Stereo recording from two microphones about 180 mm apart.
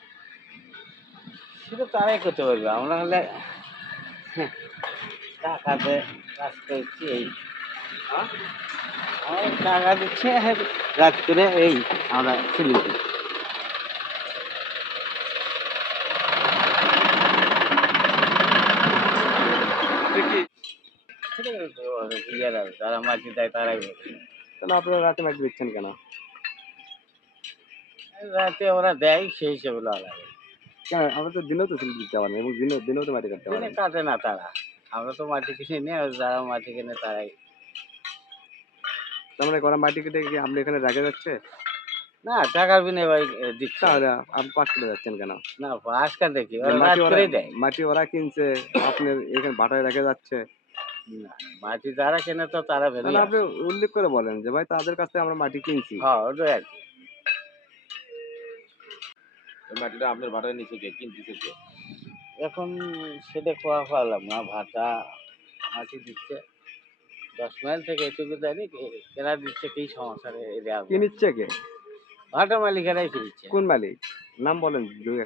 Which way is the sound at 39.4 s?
55° left (ahead or behind).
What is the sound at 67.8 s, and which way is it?
Speech, 30° right (ahead or behind).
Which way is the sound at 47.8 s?
45° left (ahead or behind).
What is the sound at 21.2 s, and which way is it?
Music, 45° right (ahead or behind).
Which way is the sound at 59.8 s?
40° left (ahead or behind).